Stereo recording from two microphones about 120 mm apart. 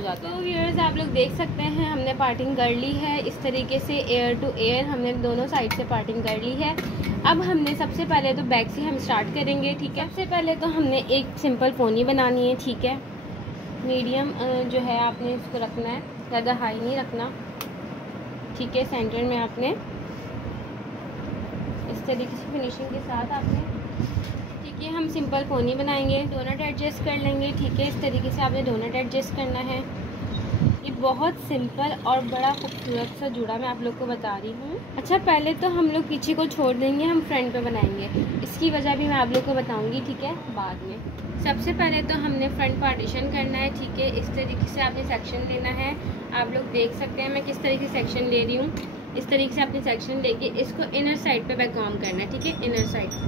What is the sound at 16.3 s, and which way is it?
A woman's voice, 35° left (ahead or behind).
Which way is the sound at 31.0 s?
55° left (ahead or behind).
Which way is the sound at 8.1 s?
40° left (ahead or behind).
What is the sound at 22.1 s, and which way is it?
A woman's voice, 60° left (ahead or behind).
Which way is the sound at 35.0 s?
60° left (ahead or behind).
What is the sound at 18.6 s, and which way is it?
A woman's voice, 60° left (ahead or behind).